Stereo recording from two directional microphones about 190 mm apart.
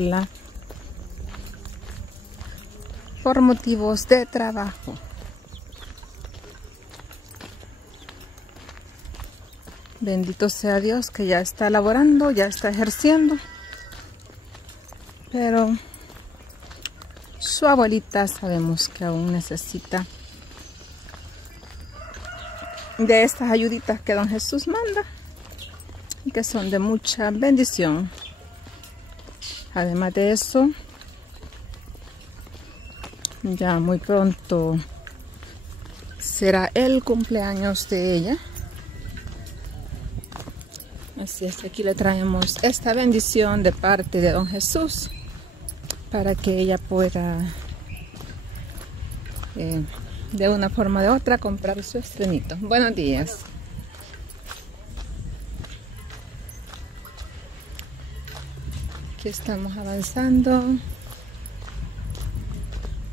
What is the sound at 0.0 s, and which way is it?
Speech, 30° left (ahead or behind).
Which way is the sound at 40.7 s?
30° right (ahead or behind).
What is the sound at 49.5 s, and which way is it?
Speech, 35° right (ahead or behind).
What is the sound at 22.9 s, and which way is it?
Speech, 15° left (ahead or behind).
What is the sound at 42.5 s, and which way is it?
Speech, 30° right (ahead or behind).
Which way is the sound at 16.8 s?
25° left (ahead or behind).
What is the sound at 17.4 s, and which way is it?
Speech, 20° left (ahead or behind).